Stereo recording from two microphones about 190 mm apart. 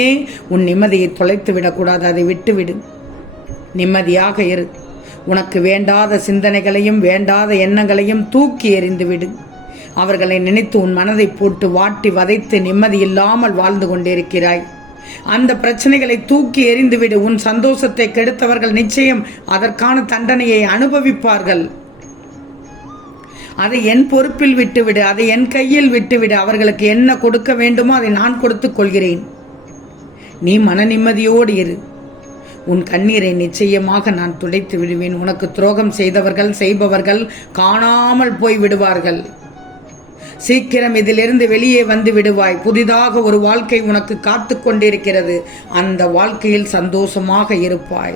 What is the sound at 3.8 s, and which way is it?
Speech, 40° left (ahead or behind).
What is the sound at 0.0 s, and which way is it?
Speech, 40° left (ahead or behind).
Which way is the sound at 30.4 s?
45° left (ahead or behind).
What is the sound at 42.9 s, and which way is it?
Speech, 65° left (ahead or behind).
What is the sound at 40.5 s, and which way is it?
Speech, 50° left (ahead or behind).